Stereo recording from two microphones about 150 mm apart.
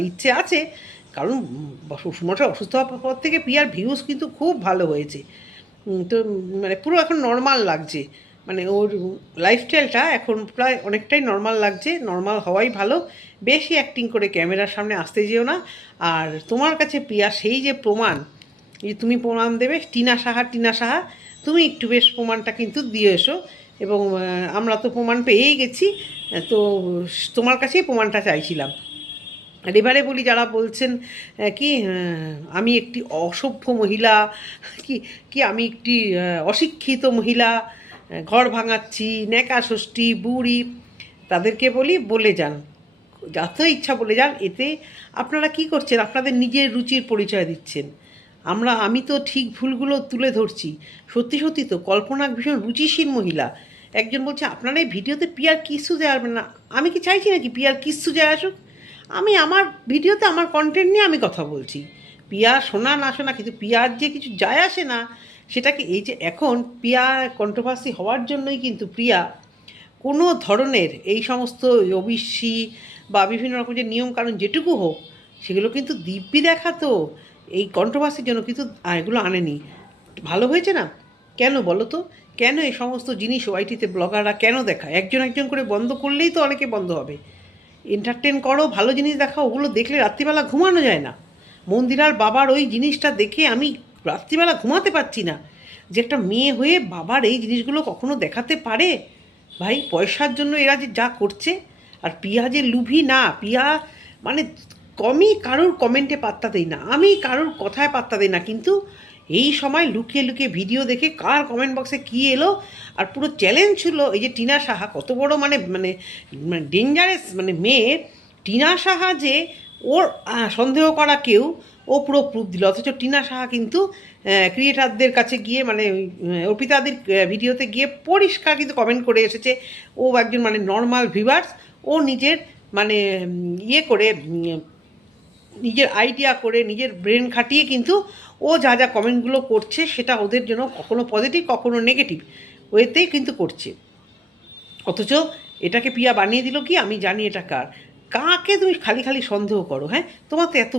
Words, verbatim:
ইচ্ছে আছে, কারণ শ্বশুরমশাই অসুস্থ হওয়ার পর থেকে প্রিয়ার ভিউজ কিন্তু খুব ভালো হয়েছে, তো মানে পুরো এখন নর্মাল লাগছে, মানে ওর লাইফস্টাইলটা এখন প্রায় অনেকটাই নর্মাল লাগছে। নর্মাল হওয়াই ভালো, বেশি অ্যাক্টিং করে ক্যামেরার সামনে আসতে যেও না। আর তোমার কাছে প্রিয়া সেই যে প্রমাণ, যে তুমি প্রমাণ দেবে, টিনা সাহা টিনা সাহা তুমি একটু বেশ প্রমাণটা কিন্তু দিয়ে এসো, এবং আমরা তো প্রমাণ পেয়েই গেছি, তো তোমার কাছেই প্রমাণটা চাইছিলাম। আর এবারে বলি, যারা বলছেন কি আমি একটি অসভ্য মহিলা, কি কি আমি একটি অশিক্ষিত মহিলা, ঘর ভাঙাচ্ছি, নেকা ষষ্ঠী, বুড়ি, তাদেরকে বলি বলে যান, যত ইচ্ছা বলে যান। এতে আপনারা কি করছেন? আপনাদের নিজের রুচির পরিচয় দিচ্ছেন। আমরা আমি তো ঠিক ভুলগুলো তুলে ধরছি। সত্যি সত্যি তো কল্পনা ভীষণ রুচিশীল মহিলা। একজন বলছে আপনারা এই ভিডিওতে পিয়ার কিচ্ছু যায় আসবেন না। আমি কি চাইছি নাকি পিয়ার কিচ্ছু যায় আসুক? আমি আমার ভিডিওতে আমার কন্টেন্ট নিয়ে আমি কথা বলছি, পিয়া শোনা না শোনা, কিন্তু পিয়ার যে কিছু যায় আসে না সেটাকে, এই যে এখন পিয়া কন্ট্রোভার্সি হওয়ার জন্যই কিন্তু প্রিয়া কোনো ধরনের এই সমস্ত ওবিসি বা বিভিন্ন রকম যে নিয়মকানুন যেটুকু হোক সেগুলো কিন্তু দিব্যি দেখাতো, এই কন্ট্রোভার্সির জন্য কিন্তু এগুলো আনেনি। ভালো হয়েছে না? কেন বলো তো, কেন এই সমস্ত জিনিস ওয়াইটিতে ব্লগাররা কেন দেখায়? একজন একজন করে বন্ধ করলেই তো অনেকে বন্ধ হবে। এন্টারটেন করো, ভালো জিনিস দেখাও, ওগুলো দেখলে রাত্রিবেলা ঘুমানো যায় না। মন্দিরার বাবার ওই জিনিসটা দেখে আমি রাত্রিবেলা ঘুমাতে পারছি না, যে একটা মেয়ে হয়ে বাবার এই জিনিসগুলো কখনো দেখাতে পারে? ভাই পয়সার জন্য এরা যে যা করছে। আর পিয়া যে লুভি না, পিয়া মানে কমই কারোর কমেন্টে পাত্তা দেই না, আমি কারোর কথায় পাত্তা দিই না, কিন্তু এই সময় লুকিয়ে লুকিয়ে ভিডিও দেখে কার কমেন্ট বক্সে কী এলো, আর পুরো চ্যালেঞ্জ ছিল। এই যে টিনা সাহা কত বড় মানে মানে ডেঞ্জারাস মানে মেয়ে, টিনা সাহা যে ওর সন্দেহ করা কেউ, ও পুরো প্রুফ দিল। অথচ টিনা সাহা কিন্তু ক্রিয়েটারদের কাছে গিয়ে মানে অর্পিতাদের ভিডিওতে গিয়ে পরিষ্কার কিন্তু কমেন্ট করে এসেছে। ও একজন মানে নর্মাল ভিউয়ার্স, ও নিজের মানে ইয়ে করে নিজের আইডিয়া করে নিজের ব্রেন খাটিয়ে কিন্তু ও যা যা কমেন্টগুলো করছে সেটা ওদের জন্য কখনো পজিটিভ কখনো নেগেটিভ ওয়েতেই কিন্তু করছে। অথচ এটাকে পিয়া বানিয়ে দিল কি? আমি জানি এটা কার, কাকে তুমি খালি খালি সন্দেহ করো। হ্যাঁ, তোমার তো এত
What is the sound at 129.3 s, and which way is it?
Speech, 15° right (ahead or behind).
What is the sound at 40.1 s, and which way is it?
A woman's voice, 15° right (ahead or behind).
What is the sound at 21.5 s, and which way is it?
A woman's voice, 20° right (ahead or behind).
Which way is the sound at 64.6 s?
15° right (ahead or behind).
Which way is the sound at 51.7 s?
15° right (ahead or behind).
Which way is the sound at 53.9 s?
20° right (ahead or behind).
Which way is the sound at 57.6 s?
15° right (ahead or behind).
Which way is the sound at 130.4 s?
15° right (ahead or behind).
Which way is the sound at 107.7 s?
20° right (ahead or behind).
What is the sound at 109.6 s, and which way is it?
A woman's voice, 10° right (ahead or behind).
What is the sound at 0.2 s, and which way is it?
A man's voice, 15° right (ahead or behind).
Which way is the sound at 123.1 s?
15° right (ahead or behind).